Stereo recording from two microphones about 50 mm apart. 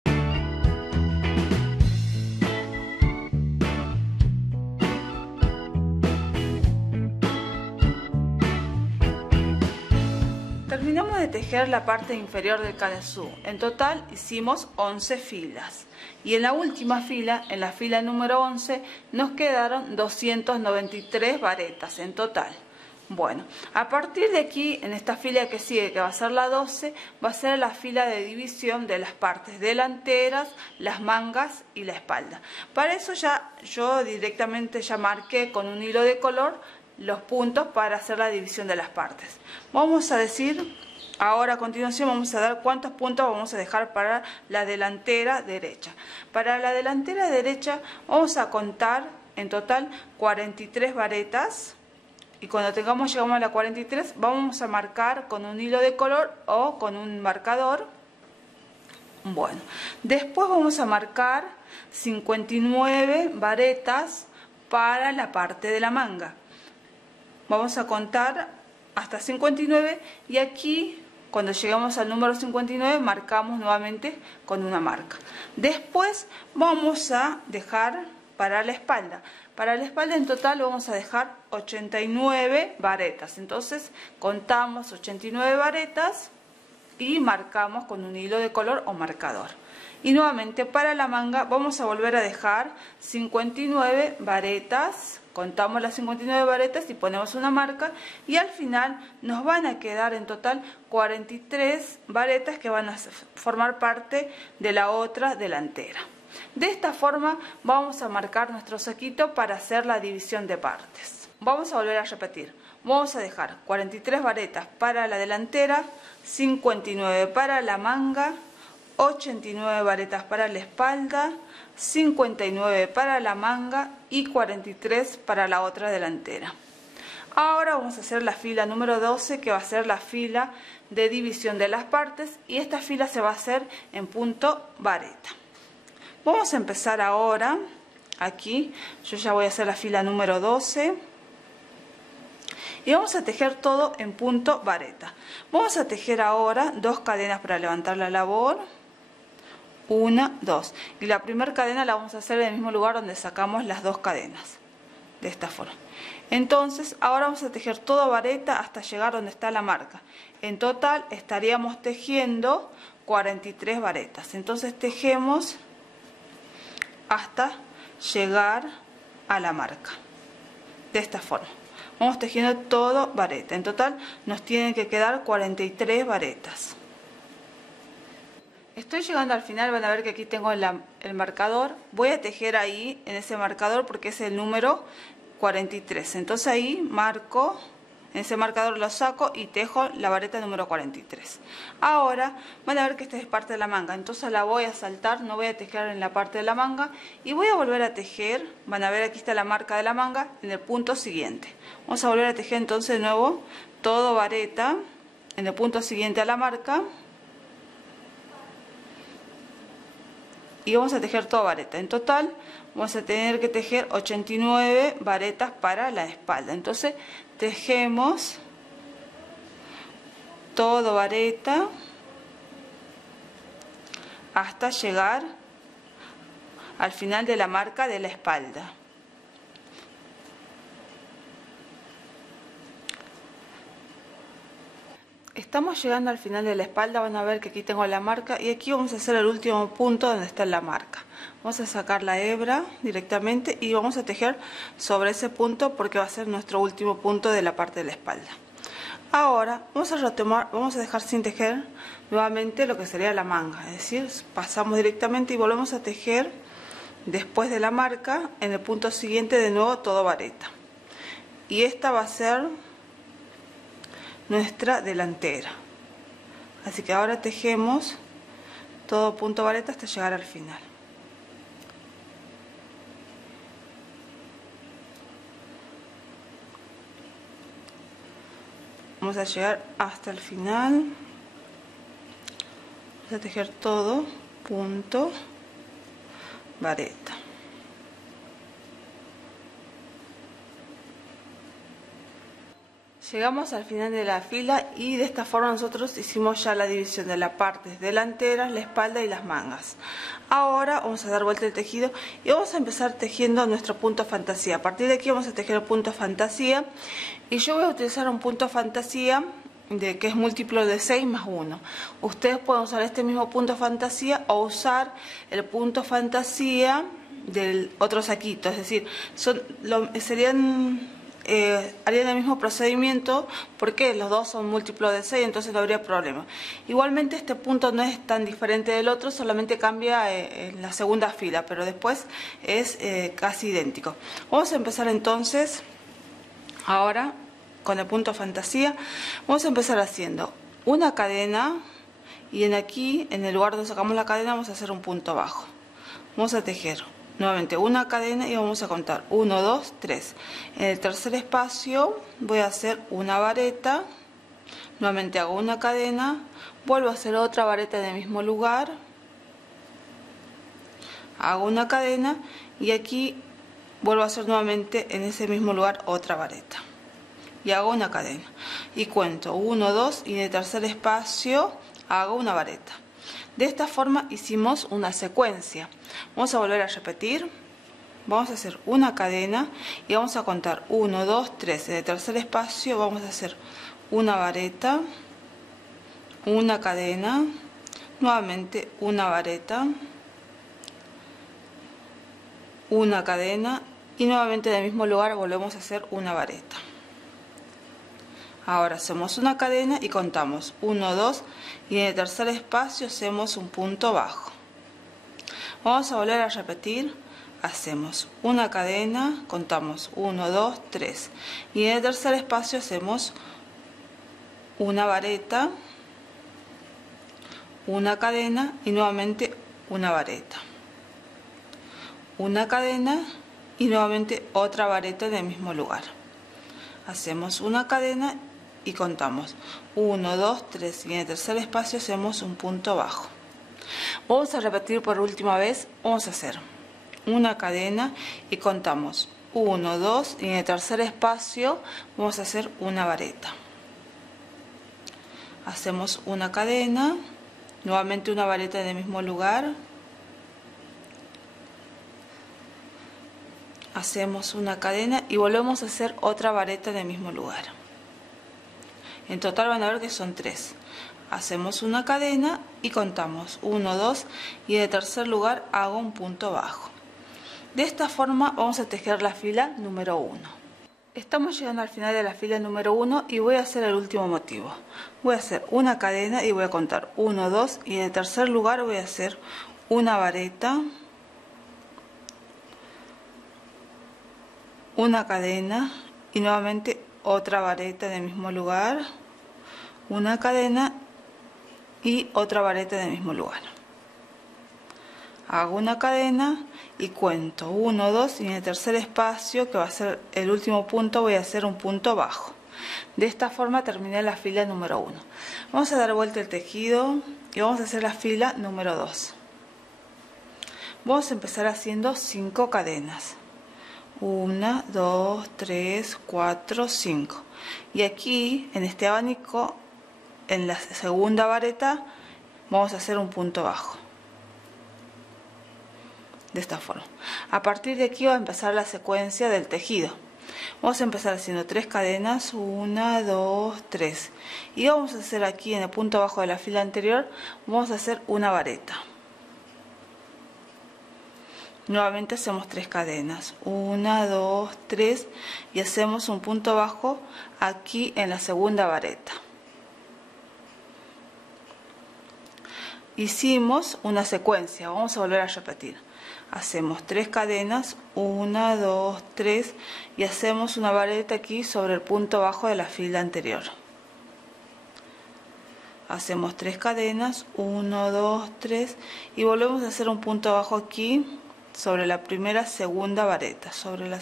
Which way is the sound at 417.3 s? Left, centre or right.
Centre.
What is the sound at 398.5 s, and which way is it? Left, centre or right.
Speech, centre.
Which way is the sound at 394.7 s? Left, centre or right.
Centre.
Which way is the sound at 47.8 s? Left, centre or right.
Centre.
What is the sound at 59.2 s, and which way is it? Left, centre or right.
Speech, centre.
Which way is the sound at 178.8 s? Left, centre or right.
Centre.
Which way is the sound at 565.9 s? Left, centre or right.
Centre.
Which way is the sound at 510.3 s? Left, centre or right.
Centre.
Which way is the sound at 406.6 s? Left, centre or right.
Centre.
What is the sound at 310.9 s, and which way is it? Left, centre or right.
Speech, centre.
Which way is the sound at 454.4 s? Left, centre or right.
Centre.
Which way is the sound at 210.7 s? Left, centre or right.
Centre.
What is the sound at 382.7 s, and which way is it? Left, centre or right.
Speech, centre.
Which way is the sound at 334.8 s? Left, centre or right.
Centre.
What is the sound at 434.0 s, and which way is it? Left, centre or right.
A woman's voice, centre.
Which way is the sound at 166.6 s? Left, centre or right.
Centre.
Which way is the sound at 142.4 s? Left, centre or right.
Centre.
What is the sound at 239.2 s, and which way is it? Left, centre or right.
A woman's voice, centre.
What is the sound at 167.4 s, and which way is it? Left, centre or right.
A woman's voice, centre.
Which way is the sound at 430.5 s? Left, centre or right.
Centre.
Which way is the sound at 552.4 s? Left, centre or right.
Centre.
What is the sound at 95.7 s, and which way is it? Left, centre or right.
A woman's voice, right.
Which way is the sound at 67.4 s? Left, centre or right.
Centre.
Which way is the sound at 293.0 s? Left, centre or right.
Centre.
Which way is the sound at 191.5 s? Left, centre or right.
Centre.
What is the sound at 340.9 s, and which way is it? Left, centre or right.
Speech, centre.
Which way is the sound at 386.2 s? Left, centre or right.
Centre.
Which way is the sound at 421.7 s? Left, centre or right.
Centre.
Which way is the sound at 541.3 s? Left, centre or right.
Centre.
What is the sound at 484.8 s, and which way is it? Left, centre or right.
Speech, centre.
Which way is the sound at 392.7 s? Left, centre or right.
Centre.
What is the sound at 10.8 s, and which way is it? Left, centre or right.
A woman's voice, centre.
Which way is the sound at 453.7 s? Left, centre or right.
Centre.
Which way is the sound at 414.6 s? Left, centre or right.
Centre.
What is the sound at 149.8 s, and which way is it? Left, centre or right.
A woman's voice, centre.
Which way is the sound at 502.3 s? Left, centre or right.
Centre.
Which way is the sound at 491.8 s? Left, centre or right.
Centre.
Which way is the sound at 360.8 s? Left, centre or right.
Centre.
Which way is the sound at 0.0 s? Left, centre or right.
Centre.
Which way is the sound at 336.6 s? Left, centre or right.
Centre.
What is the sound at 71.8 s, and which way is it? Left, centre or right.
Speech, centre.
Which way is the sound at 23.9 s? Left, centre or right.
Centre.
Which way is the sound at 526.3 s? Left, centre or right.
Centre.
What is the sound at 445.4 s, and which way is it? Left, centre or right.
A woman's voice, centre.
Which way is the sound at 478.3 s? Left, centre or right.
Centre.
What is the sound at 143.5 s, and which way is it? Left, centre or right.
A woman's voice, centre.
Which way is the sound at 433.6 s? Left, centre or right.
Centre.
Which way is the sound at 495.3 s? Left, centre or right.
Centre.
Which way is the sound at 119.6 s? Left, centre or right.
Centre.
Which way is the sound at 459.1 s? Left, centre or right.
Centre.